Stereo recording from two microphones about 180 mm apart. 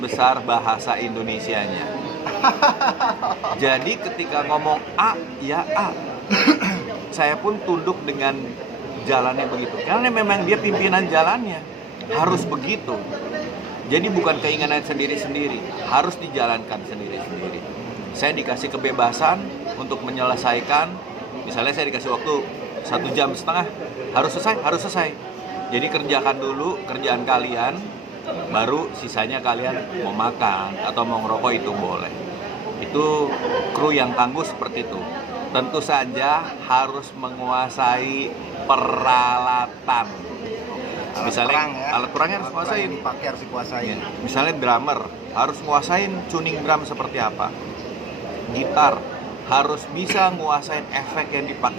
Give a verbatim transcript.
besar bahasa Indonesianya. Jadi ketika ngomong A, ya A. Saya pun tunduk dengan jalannya begitu. Karena memang dia pimpinan jalannya. Harus begitu. Jadi bukan keinginan sendiri-sendiri. Harus dijalankan sendiri-sendiri. Saya dikasih kebebasan untuk menyelesaikan. Misalnya saya dikasih waktu satu jam setengah. Harus selesai, harus selesai. Jadi kerjakan dulu kerjaan kalian. Baru sisanya kalian mau makan atau mau ngerokok itu boleh. Itu kru yang tangguh seperti itu. Tentu saja harus menguasai peralatan. Alat misalnya perang, ya? Alat perangnya harus kuasain. Pakai harus dikuasain. Misalnya drummer harus nguasain tuning drum seperti apa. Gitar harus bisa nguasain efek yang dipakai.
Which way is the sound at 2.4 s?
10° left (ahead or behind).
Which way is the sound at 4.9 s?
20° right (ahead or behind).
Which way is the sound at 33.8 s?
20° right (ahead or behind).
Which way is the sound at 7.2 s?
20° right (ahead or behind).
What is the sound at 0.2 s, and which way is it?
A man's voice, 20° right (ahead or behind).